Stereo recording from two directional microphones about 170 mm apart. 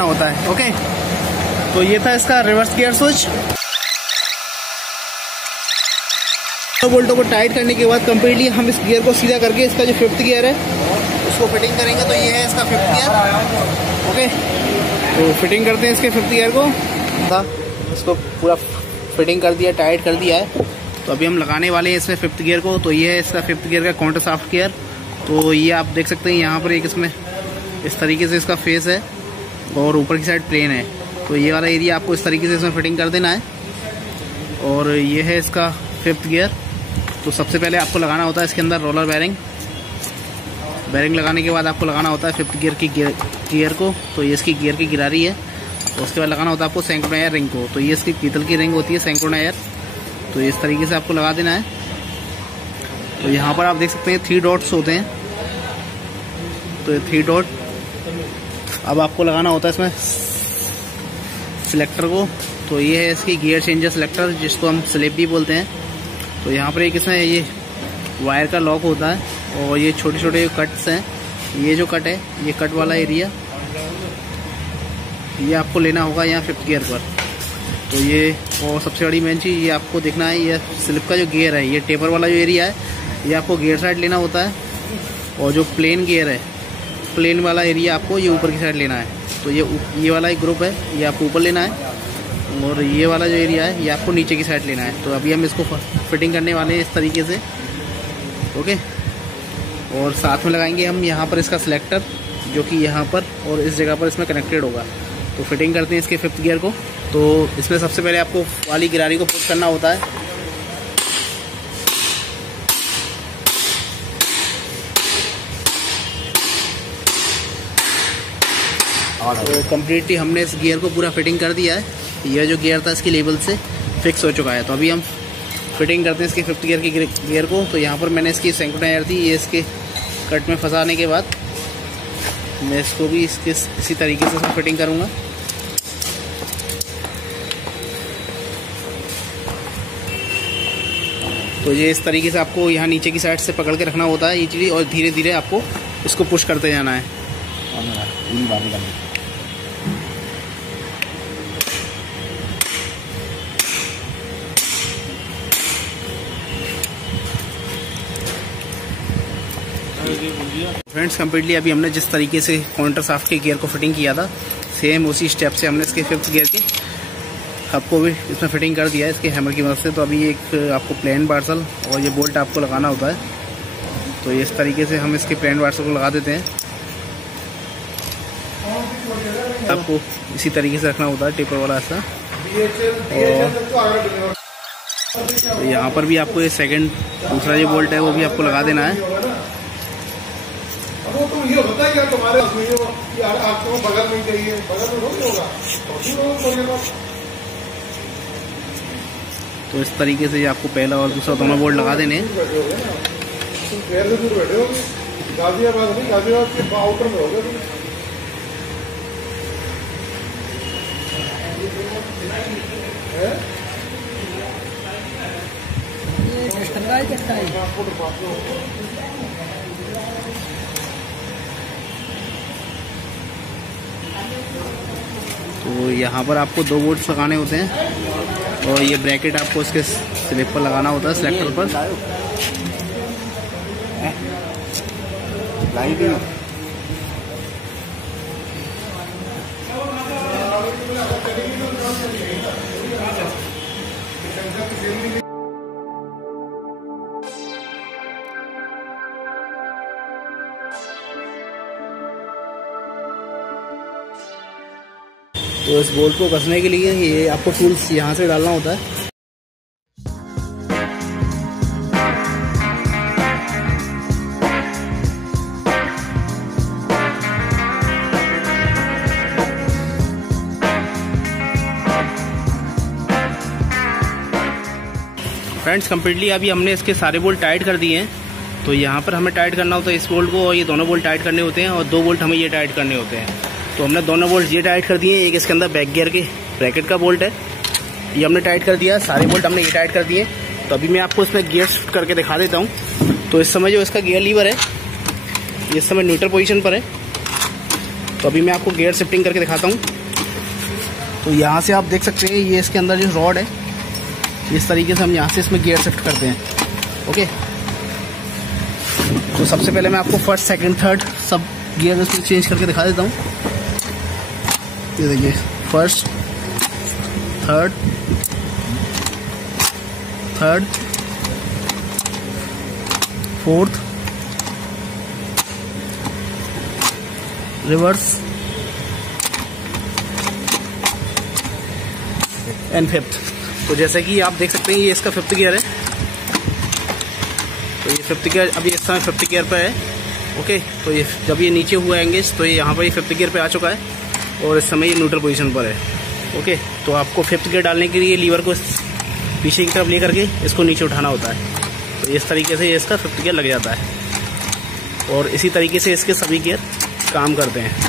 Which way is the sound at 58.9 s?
5° left (ahead or behind).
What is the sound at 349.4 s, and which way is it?
Speech, 15° right (ahead or behind).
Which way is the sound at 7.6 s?
Centre (ahead or behind).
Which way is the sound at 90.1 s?
5° right (ahead or behind).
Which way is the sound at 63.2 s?
5° right (ahead or behind).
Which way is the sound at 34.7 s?
Centre (ahead or behind).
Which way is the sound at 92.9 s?
5° right (ahead or behind).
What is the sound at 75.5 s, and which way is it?
Speech, 5° right (ahead or behind).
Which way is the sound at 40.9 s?
Centre (ahead or behind).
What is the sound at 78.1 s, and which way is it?
Speech, 10° right (ahead or behind).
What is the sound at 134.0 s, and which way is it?
Speech, 5° left (ahead or behind).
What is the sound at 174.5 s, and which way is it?
Speech, 5° right (ahead or behind).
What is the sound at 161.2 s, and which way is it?
Speech, centre (ahead or behind).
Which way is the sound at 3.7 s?
Centre (ahead or behind).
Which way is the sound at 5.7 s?
Centre (ahead or behind).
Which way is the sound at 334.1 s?
10° right (ahead or behind).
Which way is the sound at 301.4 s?
Centre (ahead or behind).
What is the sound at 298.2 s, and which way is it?
Speech, 5° left (ahead or behind).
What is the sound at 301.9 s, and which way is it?
Speech, 20° right (ahead or behind).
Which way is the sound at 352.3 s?
10° right (ahead or behind).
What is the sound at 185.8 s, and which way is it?
Speech, 5° right (ahead or behind).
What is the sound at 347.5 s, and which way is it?
Speech, 10° right (ahead or behind).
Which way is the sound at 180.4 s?
Centre (ahead or behind).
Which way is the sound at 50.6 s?
10° right (ahead or behind).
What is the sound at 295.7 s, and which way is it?
Speech, 5° left (ahead or behind).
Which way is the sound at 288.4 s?
20° right (ahead or behind).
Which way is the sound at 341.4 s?
10° right (ahead or behind).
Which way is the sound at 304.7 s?
25° right (ahead or behind).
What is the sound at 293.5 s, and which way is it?
Speech, centre (ahead or behind).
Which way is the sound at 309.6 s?
15° right (ahead or behind).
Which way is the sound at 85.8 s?
5° right (ahead or behind).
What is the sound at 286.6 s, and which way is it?
Speech, 5° right (ahead or behind).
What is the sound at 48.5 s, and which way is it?
Speech, 5° right (ahead or behind).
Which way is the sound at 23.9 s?
5° right (ahead or behind).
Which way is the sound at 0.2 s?
10° right (ahead or behind).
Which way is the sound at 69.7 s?
5° right (ahead or behind).